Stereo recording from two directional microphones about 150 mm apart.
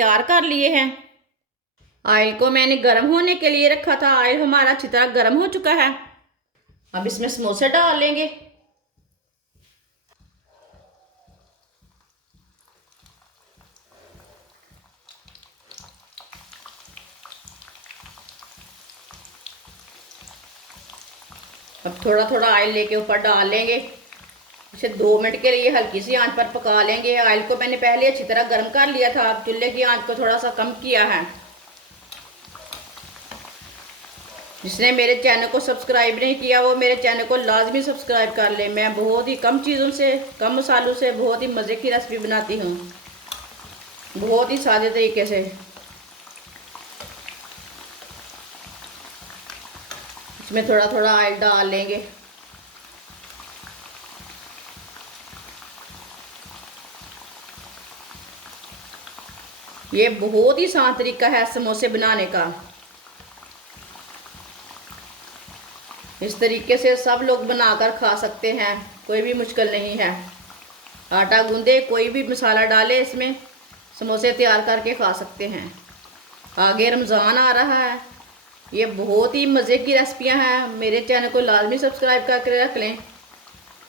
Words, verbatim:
तैयार कर लिए हैं। ऑयल को मैंने गर्म होने के लिए रखा था। ऑयल हमारा अच्छी तरह गर्म हो चुका है। अब इसमें समोसे डाल लेंगे। अब थोड़ा थोड़ा ऑयल लेके ऊपर डाल लेंगे। इसे दो मिनट के लिए हल्की सी आंच पर पका लेंगे। ऑयल को मैंने पहले अच्छी तरह गर्म कर लिया था। अब चूल्हे की आंच को थोड़ा सा कम किया है। जिसने मेरे चैनल को सब्सक्राइब नहीं किया वो मेरे चैनल को लाजमी सब्सक्राइब कर ले। मैं बहुत ही कम चीज़ों से, कम मसालों से बहुत ही मज़े की रेसिपी बनाती हूँ, बहुत ही सादे तरीके से। इसमें थोड़ा थोड़ा ऑयल डाल लेंगे। ये बहुत ही आसान तरीका है समोसे बनाने का। इस तरीके से सब लोग बनाकर खा सकते हैं, कोई भी मुश्किल नहीं है। आटा गूंदे, कोई भी मसाला डाले, इसमें समोसे तैयार करके खा सकते हैं। आगे रमज़ान आ रहा है। ये बहुत ही मज़े की रेसिपियां हैं। मेरे चैनल को लाजमी सब्सक्राइब करके रख लें।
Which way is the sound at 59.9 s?
90° right.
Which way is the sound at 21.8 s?
75° right (ahead or behind).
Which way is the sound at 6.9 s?
65° right (ahead or behind).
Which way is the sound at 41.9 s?
75° right (ahead or behind).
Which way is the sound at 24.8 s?
70° right (ahead or behind).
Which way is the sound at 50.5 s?
75° right (ahead or behind).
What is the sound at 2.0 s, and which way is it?
A woman's voice, 90° right.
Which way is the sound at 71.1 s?
80° right.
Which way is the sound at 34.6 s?
80° right.